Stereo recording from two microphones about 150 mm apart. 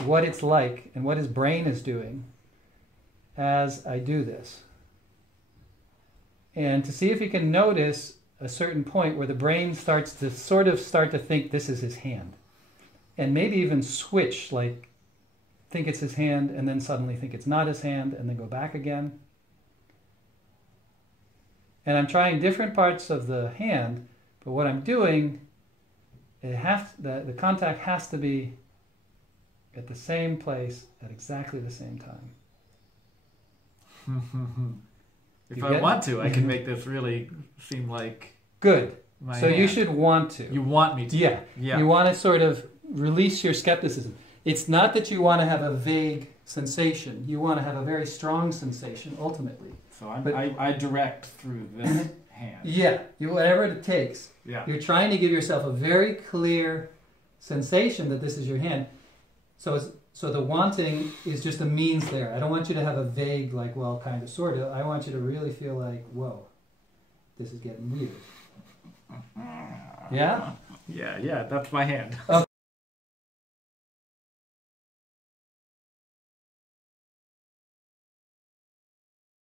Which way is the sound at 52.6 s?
25° right (ahead or behind).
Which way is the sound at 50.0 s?
20° left (ahead or behind).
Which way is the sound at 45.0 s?
25° right (ahead or behind).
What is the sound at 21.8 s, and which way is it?
Speech, 50° right (ahead or behind).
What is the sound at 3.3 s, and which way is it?
Speech, 50° right (ahead or behind).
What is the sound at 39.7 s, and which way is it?
Speech, 55° right (ahead or behind).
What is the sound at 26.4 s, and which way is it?
Speech, 55° right (ahead or behind).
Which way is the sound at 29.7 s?
50° right (ahead or behind).